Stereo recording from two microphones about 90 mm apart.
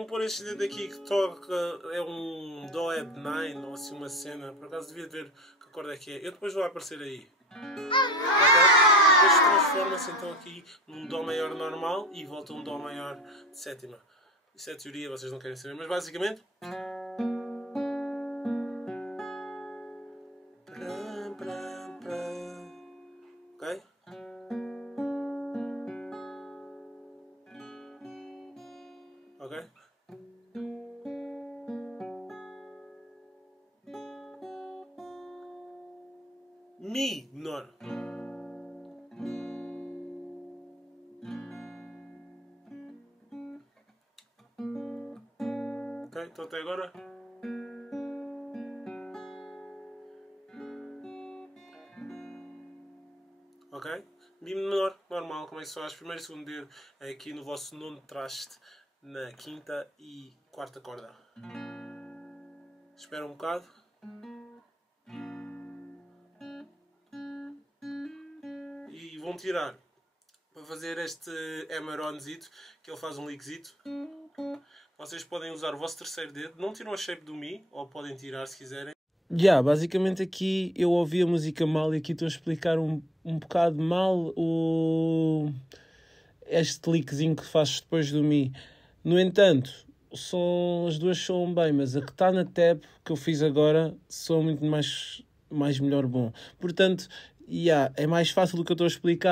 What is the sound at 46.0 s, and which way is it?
Guitar, centre (ahead or behind).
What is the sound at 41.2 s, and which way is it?
Music, 5° left (ahead or behind).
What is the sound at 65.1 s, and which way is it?
Guitar, 5° left (ahead or behind).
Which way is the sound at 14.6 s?
Centre (ahead or behind).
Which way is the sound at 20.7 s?
Centre (ahead or behind).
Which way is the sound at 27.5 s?
5° left (ahead or behind).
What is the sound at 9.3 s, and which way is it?
Music, centre (ahead or behind).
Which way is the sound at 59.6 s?
Centre (ahead or behind).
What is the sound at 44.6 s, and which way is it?
Guitar, 5° left (ahead or behind).